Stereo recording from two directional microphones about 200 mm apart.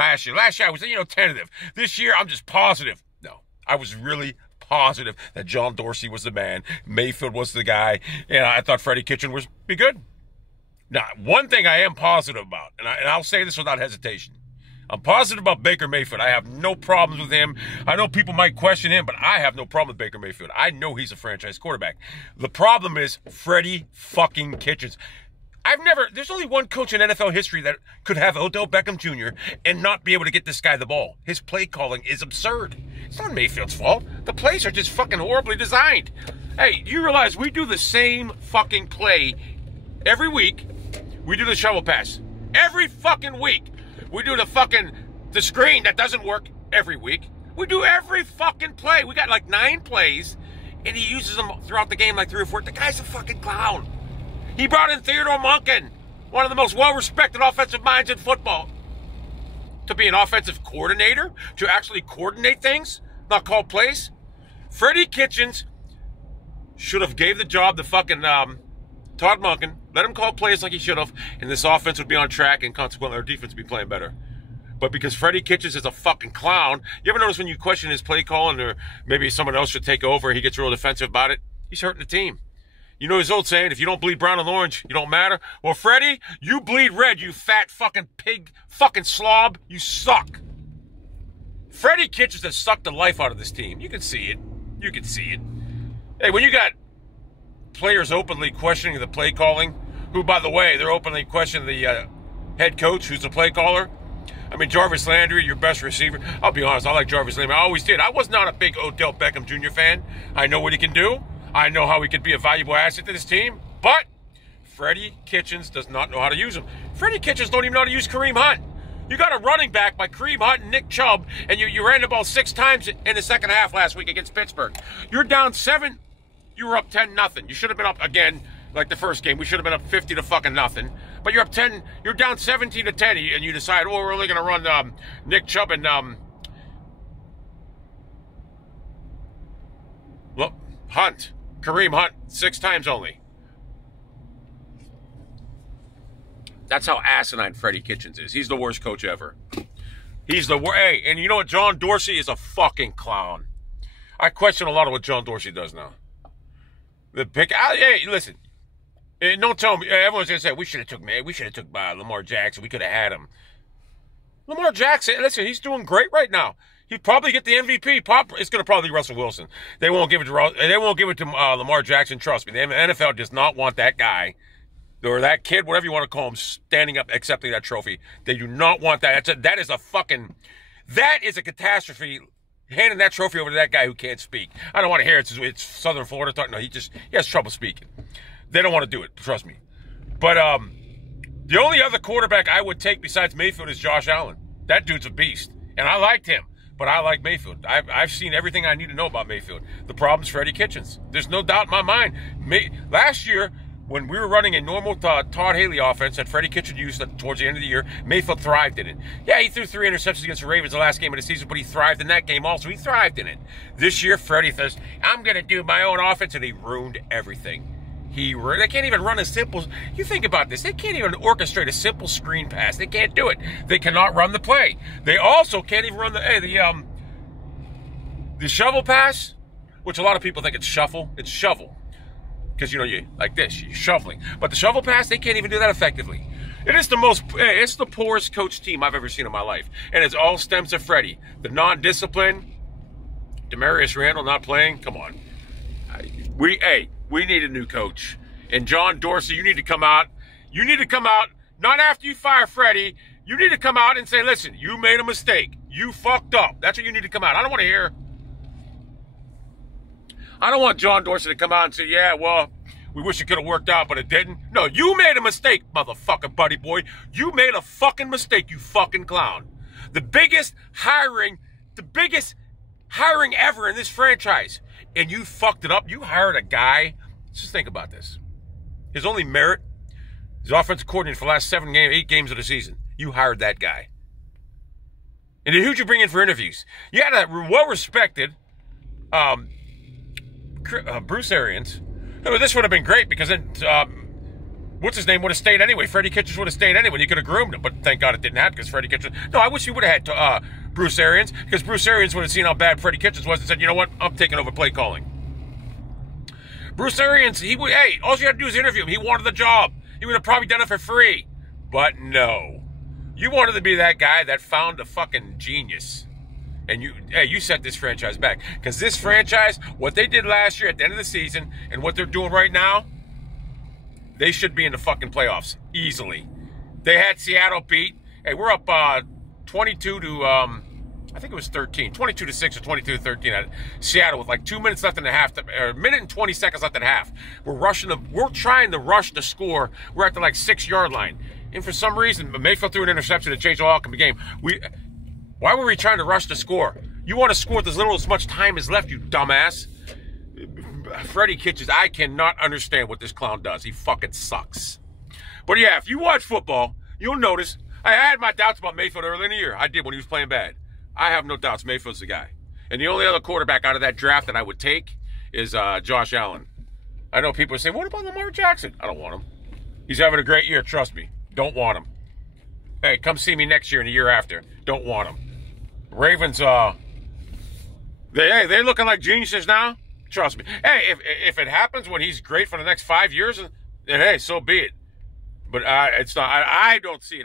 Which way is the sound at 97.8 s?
Centre (ahead or behind).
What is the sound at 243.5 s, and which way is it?
Speech, 5° right (ahead or behind).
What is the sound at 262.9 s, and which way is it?
Speech, centre (ahead or behind).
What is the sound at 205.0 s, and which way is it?
Speech, 5° right (ahead or behind).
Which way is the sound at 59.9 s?
5° right (ahead or behind).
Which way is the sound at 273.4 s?
Centre (ahead or behind).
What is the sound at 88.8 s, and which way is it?
Speech, 5° right (ahead or behind).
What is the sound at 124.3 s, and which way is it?
Speech, 15° right (ahead or behind).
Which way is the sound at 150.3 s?
5° right (ahead or behind).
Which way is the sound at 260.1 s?
20° right (ahead or behind).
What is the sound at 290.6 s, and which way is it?
Speech, centre (ahead or behind).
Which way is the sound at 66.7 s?
Centre (ahead or behind).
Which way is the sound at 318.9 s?
Centre (ahead or behind).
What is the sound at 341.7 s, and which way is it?
Speech, 5° right (ahead or behind).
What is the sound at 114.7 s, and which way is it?
Speech, centre (ahead or behind).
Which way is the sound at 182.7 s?
Centre (ahead or behind).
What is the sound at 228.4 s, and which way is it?
Speech, 5° right (ahead or behind).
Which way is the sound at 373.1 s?
5° right (ahead or behind).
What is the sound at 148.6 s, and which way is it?
Speech, 5° right (ahead or behind).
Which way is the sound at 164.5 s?
Centre (ahead or behind).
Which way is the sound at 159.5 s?
5° right (ahead or behind).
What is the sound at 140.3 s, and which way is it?
A man's voice, centre (ahead or behind).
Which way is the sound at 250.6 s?
Centre (ahead or behind).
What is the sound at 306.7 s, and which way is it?
Speech, centre (ahead or behind).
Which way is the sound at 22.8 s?
5° right (ahead or behind).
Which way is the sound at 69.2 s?
Centre (ahead or behind).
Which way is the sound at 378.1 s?
5° right (ahead or behind).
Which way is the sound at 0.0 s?
Centre (ahead or behind).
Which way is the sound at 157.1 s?
Centre (ahead or behind).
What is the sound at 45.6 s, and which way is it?
A man's voice, 5° right (ahead or behind).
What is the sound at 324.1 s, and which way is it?
Speech, centre (ahead or behind).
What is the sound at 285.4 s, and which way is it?
Speech, centre (ahead or behind).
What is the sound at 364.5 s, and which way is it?
Speech, 5° right (ahead or behind).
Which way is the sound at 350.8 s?
5° right (ahead or behind).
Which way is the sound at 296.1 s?
Centre (ahead or behind).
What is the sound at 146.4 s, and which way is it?
Speech, 10° right (ahead or behind).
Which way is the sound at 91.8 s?
Centre (ahead or behind).